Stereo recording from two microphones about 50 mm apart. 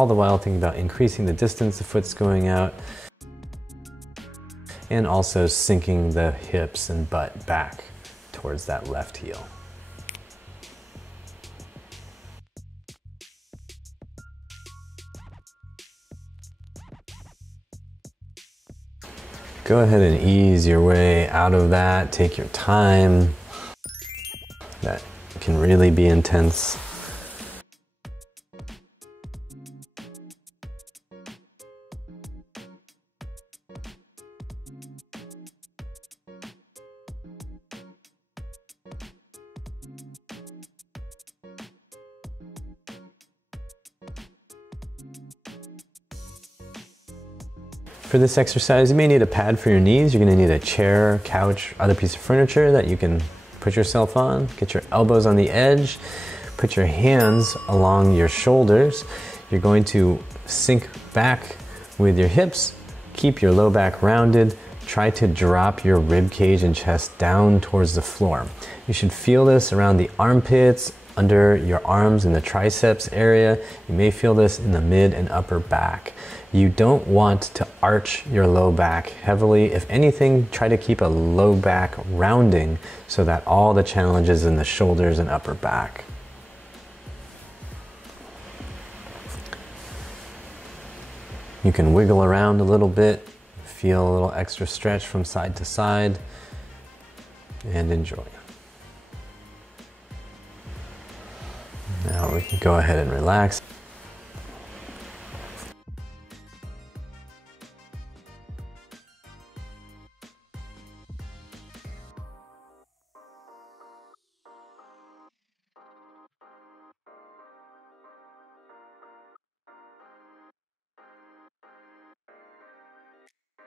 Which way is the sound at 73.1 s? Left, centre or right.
Centre.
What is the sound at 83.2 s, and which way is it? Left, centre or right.
Speech, centre.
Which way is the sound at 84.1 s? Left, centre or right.
Centre.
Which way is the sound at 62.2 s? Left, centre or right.
Centre.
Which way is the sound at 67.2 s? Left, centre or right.
Centre.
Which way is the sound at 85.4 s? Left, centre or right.
Centre.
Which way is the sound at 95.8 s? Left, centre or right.
Centre.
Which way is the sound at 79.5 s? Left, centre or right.
Centre.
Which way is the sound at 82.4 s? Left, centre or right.
Centre.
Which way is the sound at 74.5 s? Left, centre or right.
Centre.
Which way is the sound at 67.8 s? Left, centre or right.
Centre.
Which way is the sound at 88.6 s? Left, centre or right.
Centre.